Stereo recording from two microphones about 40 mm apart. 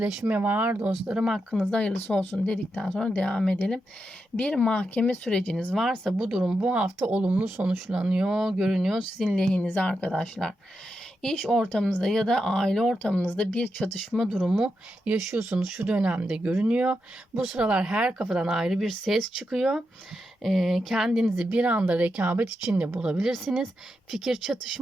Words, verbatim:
Sözleşme var dostlarım, hakkınızda hayırlısı olsun dedikten sonra devam edelim. Bir mahkeme süreciniz varsa bu durum bu hafta olumlu sonuçlanıyor, görünüyor sizin lehinize arkadaşlar. İş ortamınızda ya da aile ortamınızda bir çatışma durumu yaşıyorsunuz şu dönemde görünüyor. Bu sıralar her kafadan ayrı bir ses çıkıyor. Kendinizi bir anda rekabet içinde bulabilirsiniz. Fikir çatışma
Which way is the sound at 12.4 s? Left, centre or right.
Centre.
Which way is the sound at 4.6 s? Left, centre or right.
Left.